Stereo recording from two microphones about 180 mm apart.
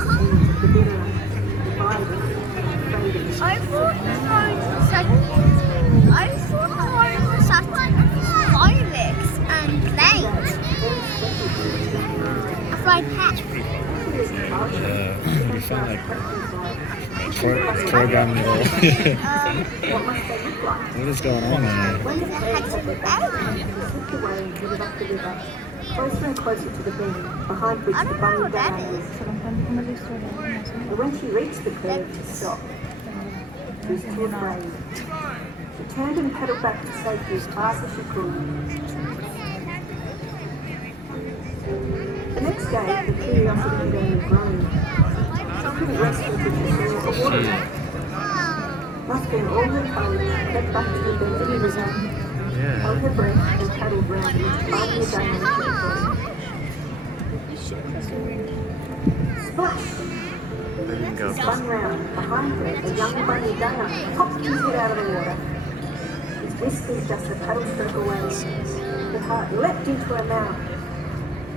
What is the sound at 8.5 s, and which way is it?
Children playing, 10° right (ahead or behind).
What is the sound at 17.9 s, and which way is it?
Speech, 60° left (ahead or behind).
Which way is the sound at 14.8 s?
60° left (ahead or behind).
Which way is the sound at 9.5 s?
10° right (ahead or behind).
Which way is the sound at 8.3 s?
10° left (ahead or behind).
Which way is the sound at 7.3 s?
15° right (ahead or behind).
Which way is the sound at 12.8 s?
15° right (ahead or behind).